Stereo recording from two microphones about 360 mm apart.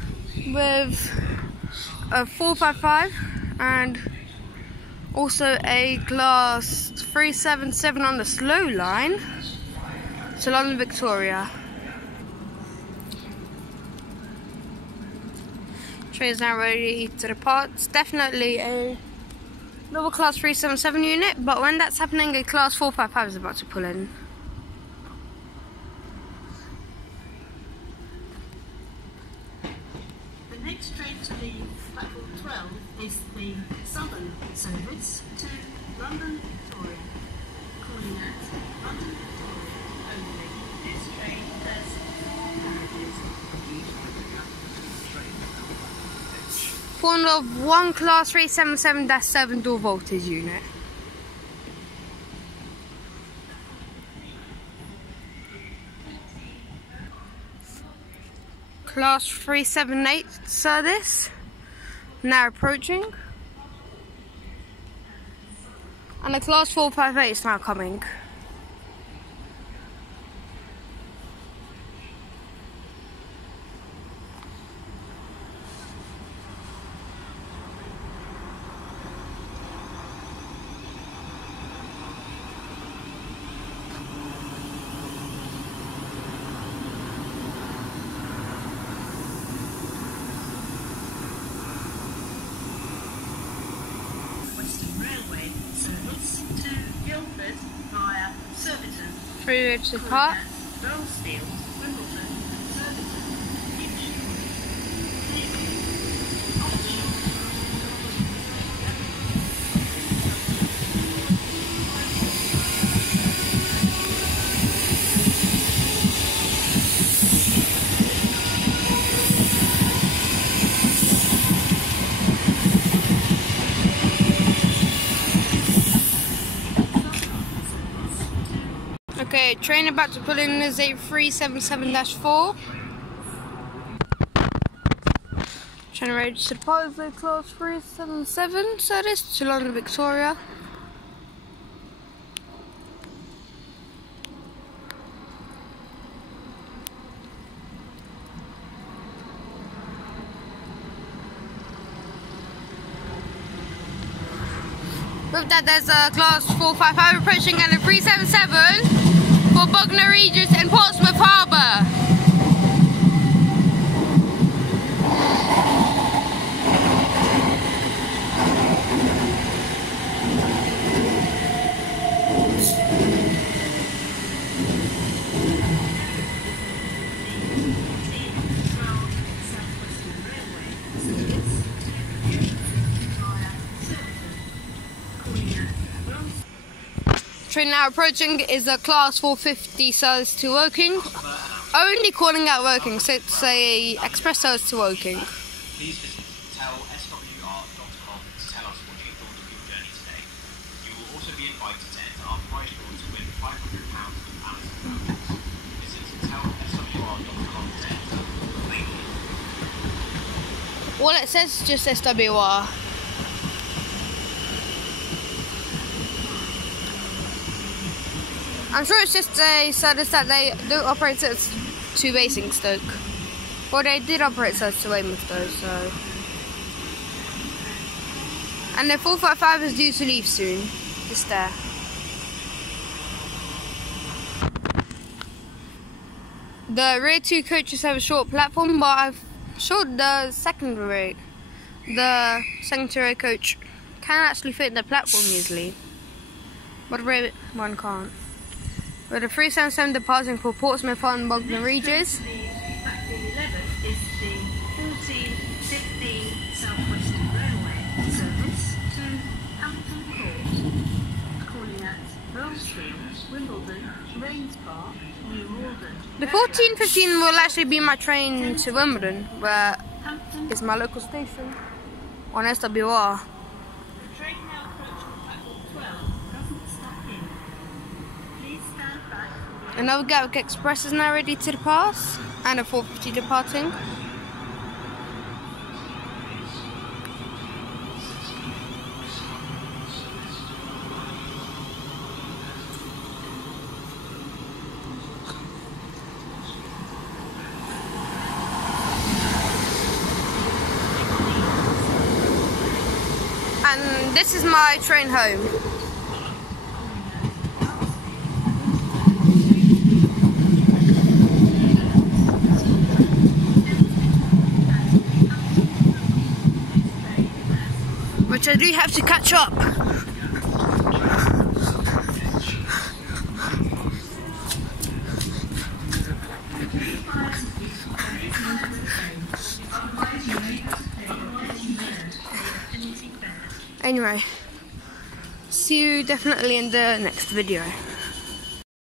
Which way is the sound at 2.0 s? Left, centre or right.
Centre.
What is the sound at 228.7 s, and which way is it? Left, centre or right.
Speech, centre.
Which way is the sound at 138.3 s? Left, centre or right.
Centre.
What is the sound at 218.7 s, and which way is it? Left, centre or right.
Speech, centre.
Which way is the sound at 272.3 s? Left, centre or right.
Centre.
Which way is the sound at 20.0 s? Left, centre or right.
Centre.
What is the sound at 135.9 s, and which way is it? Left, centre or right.
Music, centre.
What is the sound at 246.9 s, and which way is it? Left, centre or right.
Speech, centre.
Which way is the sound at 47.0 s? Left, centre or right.
Centre.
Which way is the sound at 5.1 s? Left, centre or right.
Centre.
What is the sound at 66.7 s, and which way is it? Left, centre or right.
Speech, centre.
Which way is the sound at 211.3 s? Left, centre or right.
Left.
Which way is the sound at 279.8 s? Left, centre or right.
Centre.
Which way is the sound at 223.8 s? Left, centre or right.
Centre.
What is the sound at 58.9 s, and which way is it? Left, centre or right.
Speech, centre.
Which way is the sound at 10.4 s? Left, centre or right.
Centre.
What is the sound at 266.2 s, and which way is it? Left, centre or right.
Speech, centre.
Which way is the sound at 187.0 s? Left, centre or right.
Left.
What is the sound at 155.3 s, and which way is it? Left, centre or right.
Speech, centre.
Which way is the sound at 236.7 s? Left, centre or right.
Centre.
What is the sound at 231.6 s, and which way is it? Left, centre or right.
Vehicle, right.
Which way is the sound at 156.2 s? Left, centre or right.
Centre.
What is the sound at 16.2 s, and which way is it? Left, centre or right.
Speech, centre.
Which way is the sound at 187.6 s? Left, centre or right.
Centre.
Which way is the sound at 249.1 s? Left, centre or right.
Centre.